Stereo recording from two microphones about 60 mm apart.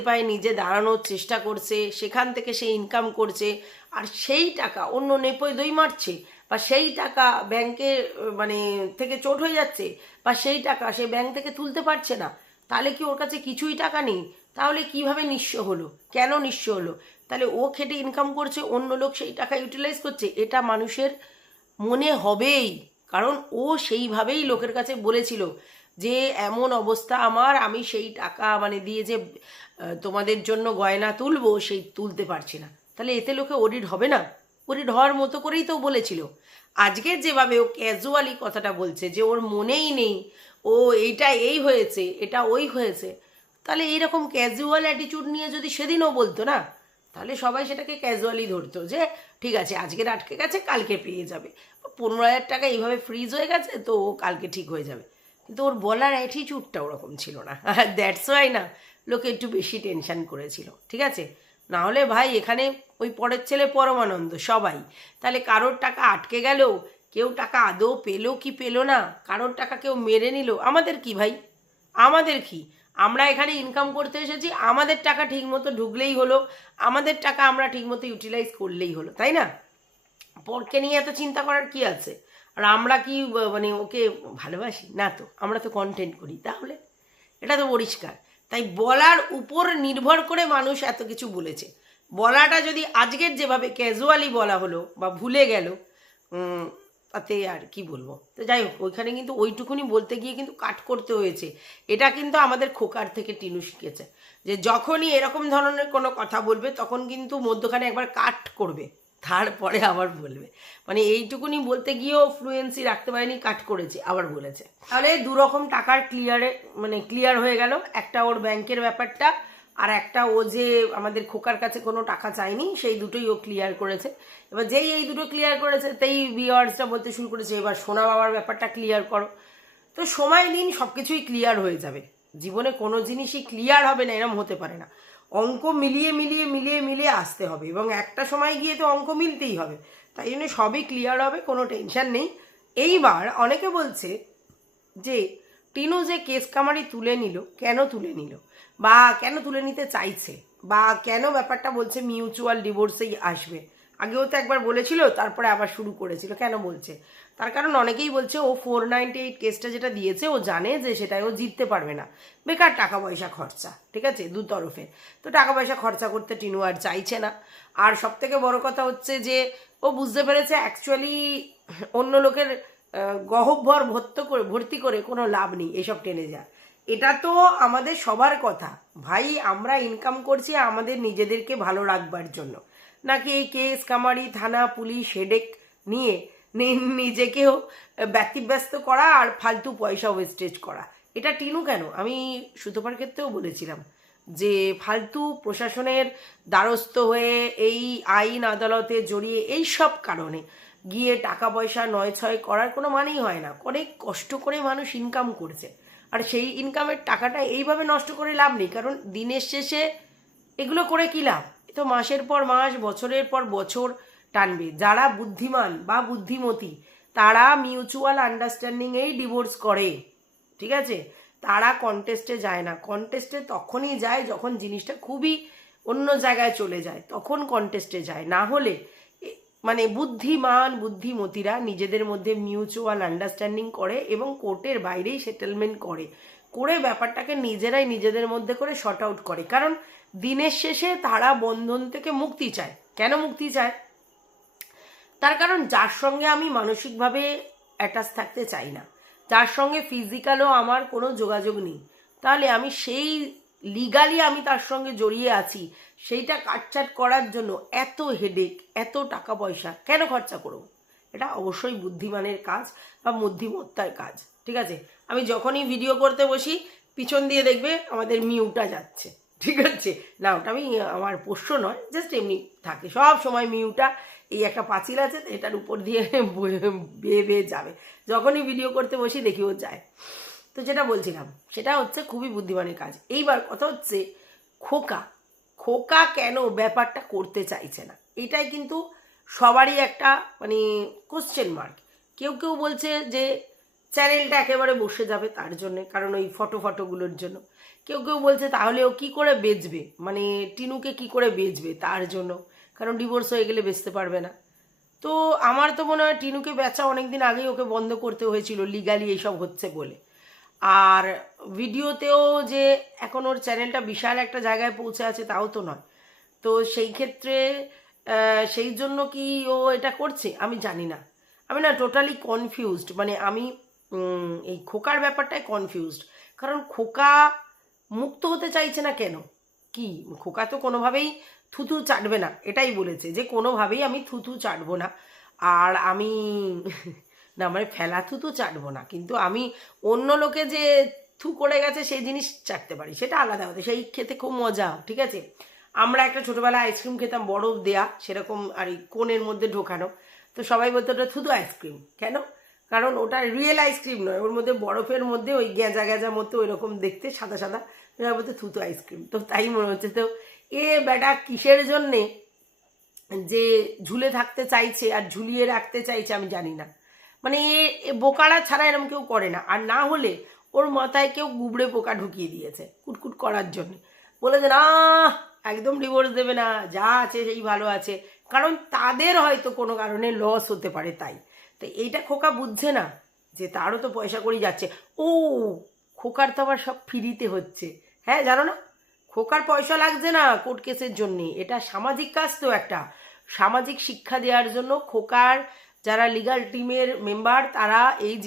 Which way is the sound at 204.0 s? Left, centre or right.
Centre.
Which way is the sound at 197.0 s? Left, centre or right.
Right.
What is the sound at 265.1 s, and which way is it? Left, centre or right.
Speech, centre.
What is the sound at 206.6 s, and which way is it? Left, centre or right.
Speech, centre.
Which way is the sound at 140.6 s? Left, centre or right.
Centre.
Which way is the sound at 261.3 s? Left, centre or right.
Centre.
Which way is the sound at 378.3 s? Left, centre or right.
Right.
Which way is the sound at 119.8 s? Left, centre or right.
Right.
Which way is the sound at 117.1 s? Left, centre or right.
Right.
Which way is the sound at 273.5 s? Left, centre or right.
Right.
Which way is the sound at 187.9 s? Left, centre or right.
Right.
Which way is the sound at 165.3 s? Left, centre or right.
Right.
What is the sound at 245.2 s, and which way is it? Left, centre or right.
Speech, right.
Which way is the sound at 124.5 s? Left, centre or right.
Right.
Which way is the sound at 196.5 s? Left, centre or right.
Centre.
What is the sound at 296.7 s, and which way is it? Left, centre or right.
A man's voice, right.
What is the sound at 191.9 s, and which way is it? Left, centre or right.
Speech, centre.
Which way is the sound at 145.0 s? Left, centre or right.
Right.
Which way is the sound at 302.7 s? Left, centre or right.
Right.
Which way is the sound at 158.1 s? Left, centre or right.
Right.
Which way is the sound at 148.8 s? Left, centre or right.
Right.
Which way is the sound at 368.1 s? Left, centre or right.
Right.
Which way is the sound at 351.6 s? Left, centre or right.
Right.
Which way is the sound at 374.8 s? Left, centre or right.
Right.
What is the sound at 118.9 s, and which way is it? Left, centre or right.
Speech, centre.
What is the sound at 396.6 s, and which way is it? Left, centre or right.
Speech, right.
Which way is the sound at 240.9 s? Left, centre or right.
Right.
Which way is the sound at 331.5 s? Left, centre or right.
Right.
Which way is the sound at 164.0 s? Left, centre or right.
Right.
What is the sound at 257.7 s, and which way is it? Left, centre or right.
Speech, right.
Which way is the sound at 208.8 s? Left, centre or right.
Centre.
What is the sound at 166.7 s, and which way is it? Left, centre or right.
Speech, centre.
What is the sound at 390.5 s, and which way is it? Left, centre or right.
Speech, centre.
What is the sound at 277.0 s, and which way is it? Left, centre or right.
Speech, right.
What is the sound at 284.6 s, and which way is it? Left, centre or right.
Speech, right.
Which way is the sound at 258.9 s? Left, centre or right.
Centre.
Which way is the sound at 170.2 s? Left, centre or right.
Right.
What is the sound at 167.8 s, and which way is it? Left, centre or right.
Speech, right.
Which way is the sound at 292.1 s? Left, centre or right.
Centre.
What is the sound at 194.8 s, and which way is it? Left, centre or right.
Speech, right.